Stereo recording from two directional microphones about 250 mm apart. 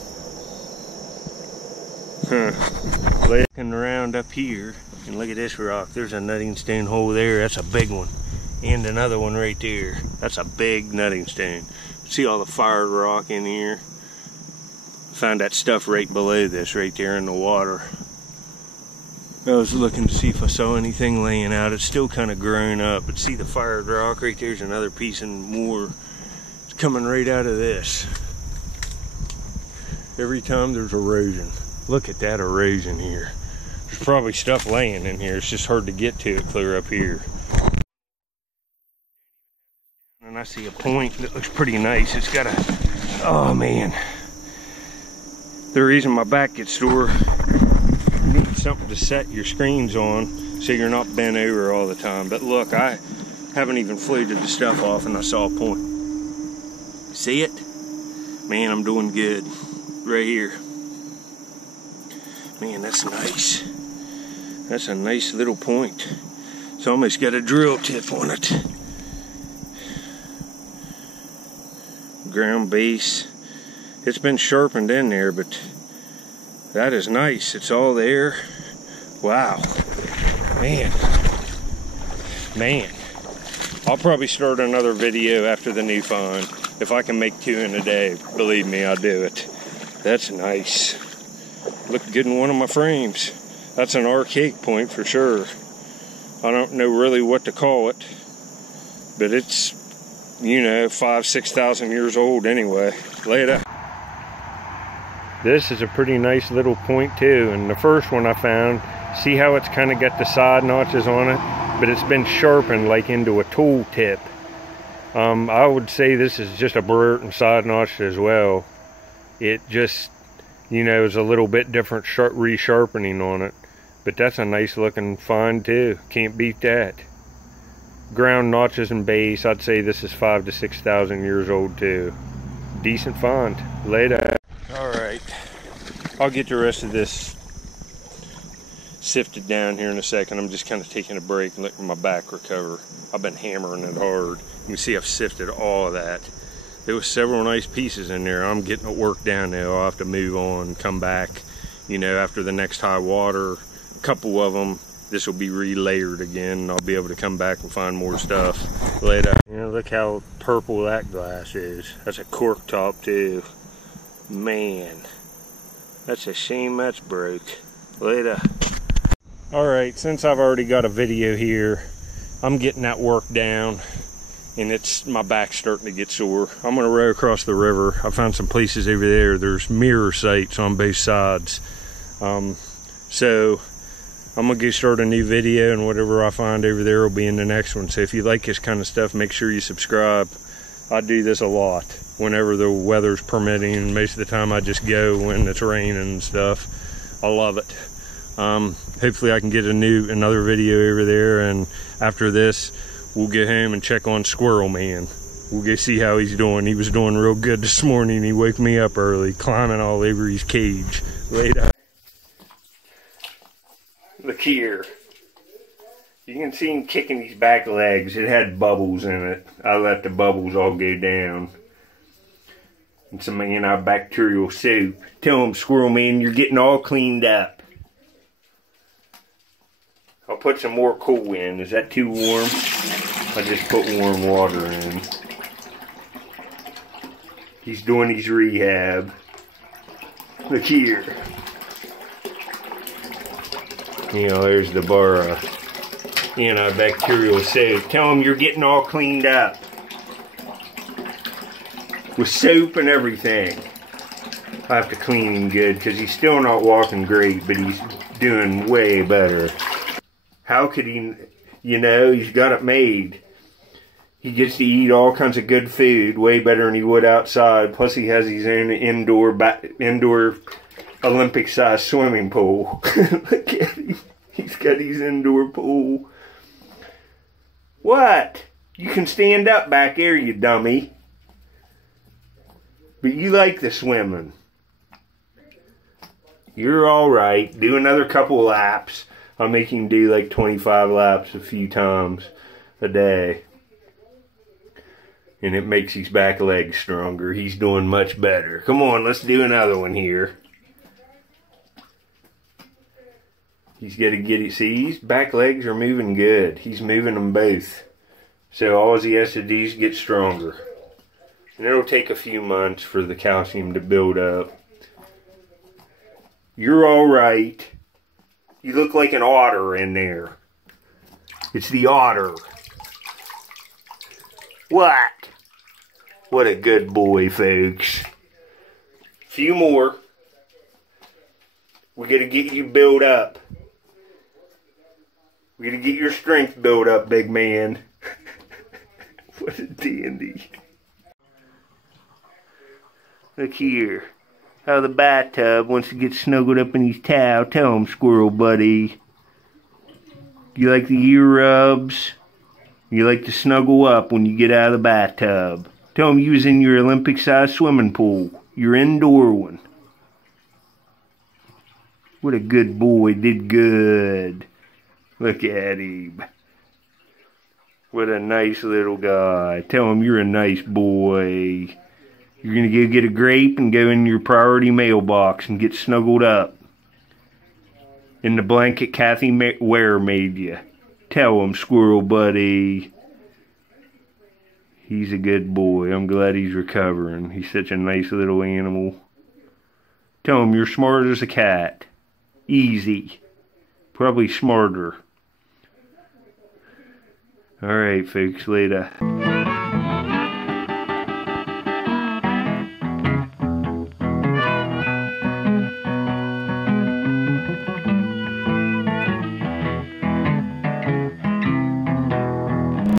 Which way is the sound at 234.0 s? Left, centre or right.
Centre.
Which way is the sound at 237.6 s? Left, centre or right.
Centre.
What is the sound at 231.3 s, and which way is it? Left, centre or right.
Speech, centre.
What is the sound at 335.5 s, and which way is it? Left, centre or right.
Speech, centre.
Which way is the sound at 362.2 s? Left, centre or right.
Centre.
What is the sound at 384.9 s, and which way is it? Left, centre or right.
Speech, centre.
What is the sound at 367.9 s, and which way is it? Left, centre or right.
Speech, centre.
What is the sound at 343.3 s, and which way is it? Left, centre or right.
Speech, centre.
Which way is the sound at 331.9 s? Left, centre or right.
Right.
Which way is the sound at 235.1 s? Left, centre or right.
Left.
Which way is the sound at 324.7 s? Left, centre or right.
Centre.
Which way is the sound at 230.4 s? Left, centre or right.
Centre.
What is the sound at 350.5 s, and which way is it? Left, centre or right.
Speech, centre.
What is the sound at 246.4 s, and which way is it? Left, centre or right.
Speech, right.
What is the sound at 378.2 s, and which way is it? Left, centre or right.
Speech, centre.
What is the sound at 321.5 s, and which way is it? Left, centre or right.
Speech, centre.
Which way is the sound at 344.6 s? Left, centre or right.
Centre.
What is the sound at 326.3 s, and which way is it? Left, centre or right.
Speech, centre.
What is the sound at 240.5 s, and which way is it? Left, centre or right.
Speech, centre.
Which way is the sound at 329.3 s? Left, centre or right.
Right.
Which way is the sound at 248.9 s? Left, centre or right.
Centre.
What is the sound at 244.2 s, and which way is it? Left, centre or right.
Speech, centre.